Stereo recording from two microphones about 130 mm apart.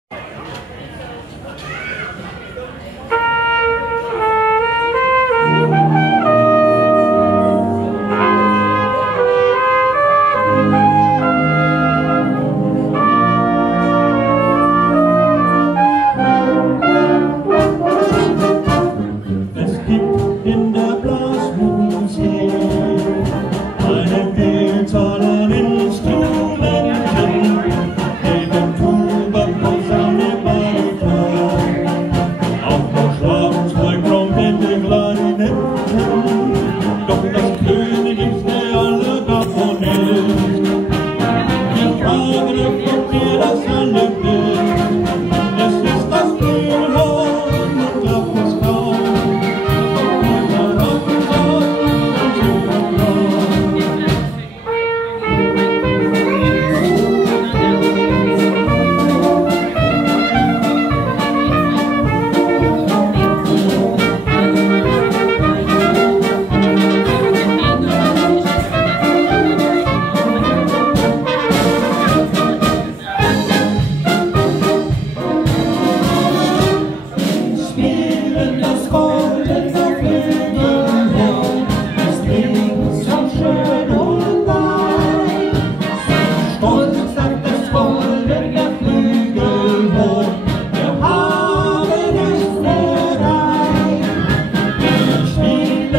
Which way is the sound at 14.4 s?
10° left (ahead or behind).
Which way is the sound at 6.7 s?
10° left (ahead or behind).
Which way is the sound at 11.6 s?
Centre (ahead or behind).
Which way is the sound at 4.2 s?
15° left (ahead or behind).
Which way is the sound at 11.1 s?
15° left (ahead or behind).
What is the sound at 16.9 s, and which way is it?
Brass instrument, 15° left (ahead or behind).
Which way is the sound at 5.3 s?
10° left (ahead or behind).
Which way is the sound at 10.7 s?
Centre (ahead or behind).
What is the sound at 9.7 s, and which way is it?
Trumpet, 5° left (ahead or behind).